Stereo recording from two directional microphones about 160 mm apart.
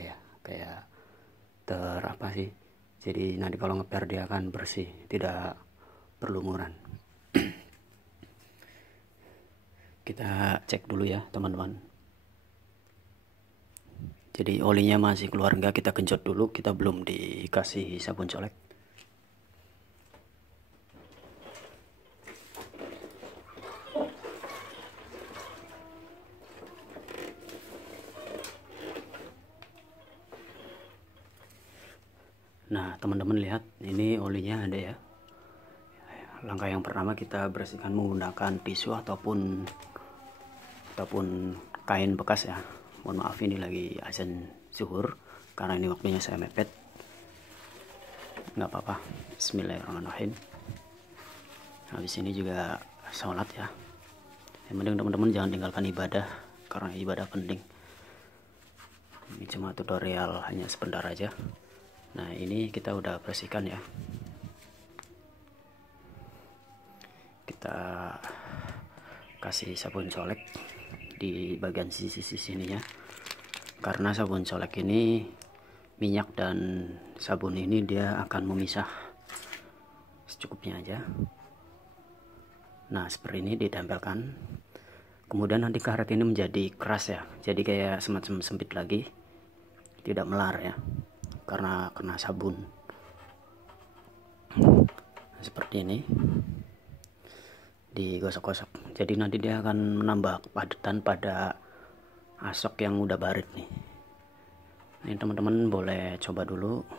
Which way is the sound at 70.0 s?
15° right (ahead or behind).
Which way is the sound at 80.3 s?
10° right (ahead or behind).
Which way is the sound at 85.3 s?
15° right (ahead or behind).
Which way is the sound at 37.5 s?
15° left (ahead or behind).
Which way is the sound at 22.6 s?
35° right (ahead or behind).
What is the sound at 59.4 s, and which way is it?
Speech, 15° left (ahead or behind).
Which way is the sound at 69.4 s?
Centre (ahead or behind).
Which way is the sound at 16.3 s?
30° right (ahead or behind).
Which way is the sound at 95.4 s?
30° right (ahead or behind).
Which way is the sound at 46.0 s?
35° left (ahead or behind).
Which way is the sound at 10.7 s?
35° right (ahead or behind).